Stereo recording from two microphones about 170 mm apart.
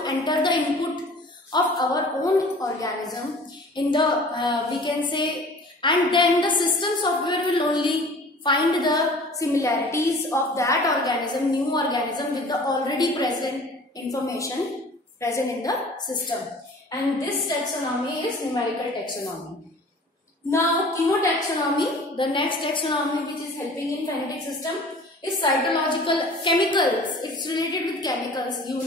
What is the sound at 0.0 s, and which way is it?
A woman's voice, 25° left (ahead or behind).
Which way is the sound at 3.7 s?
25° left (ahead or behind).